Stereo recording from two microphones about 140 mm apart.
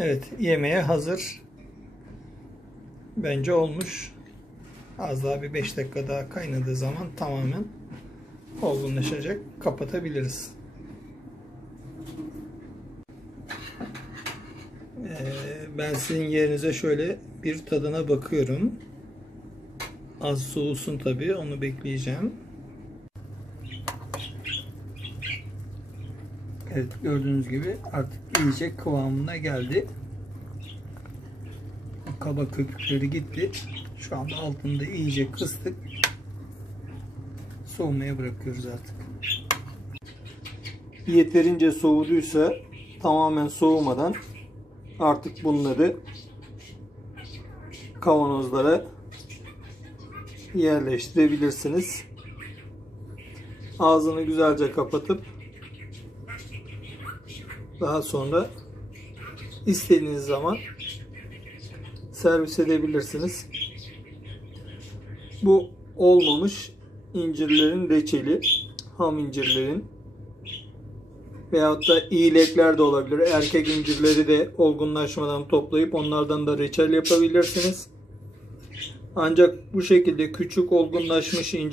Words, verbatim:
Evet, yemeğe hazır. Bence olmuş. Az daha bir beş dakika daha kaynadığı zaman tamamen olgunlaşacak. Kapatabiliriz. Ee, ben sizin yerinize şöyle bir tadına bakıyorum. Az soğusun tabii, onu bekleyeceğim. Evet, gördüğünüz gibi artık iyice kıvamına geldi. Kaba köpükleri gitti. Şu anda altında iyice kıstık. Soğumaya bırakıyoruz artık. Yeterince soğuduysa tamamen soğumadan artık bunları kavanozlara yerleştirebilirsiniz. Ağzını güzelce kapatıp daha sonra istediğiniz zaman servis edebilirsiniz. Bu olmamış incirlerin reçeli, ham incirlerin veyahut da iyilekler de olabilir. Erkek incirleri de olgunlaşmadan toplayıp onlardan da reçel yapabilirsiniz. Ancak bu şekilde küçük olgunlaşmış incir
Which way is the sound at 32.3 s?
10° left (ahead or behind).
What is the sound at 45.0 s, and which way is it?
Speech, 5° left (ahead or behind).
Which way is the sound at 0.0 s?
Centre (ahead or behind).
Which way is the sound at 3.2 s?
Centre (ahead or behind).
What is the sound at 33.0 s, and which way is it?
Speech, 25° left (ahead or behind).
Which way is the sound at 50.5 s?
5° left (ahead or behind).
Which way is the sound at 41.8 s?
15° left (ahead or behind).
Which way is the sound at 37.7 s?
20° left (ahead or behind).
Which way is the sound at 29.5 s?
5° left (ahead or behind).